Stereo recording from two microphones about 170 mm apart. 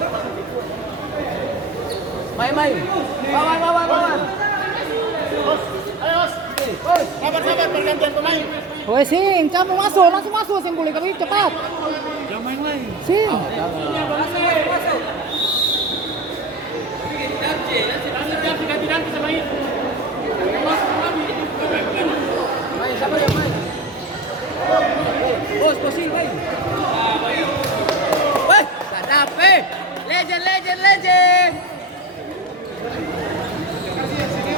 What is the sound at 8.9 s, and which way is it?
Speech, 25° right (ahead or behind).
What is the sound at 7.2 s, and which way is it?
Speech, 45° right (ahead or behind).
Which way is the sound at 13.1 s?
25° right (ahead or behind).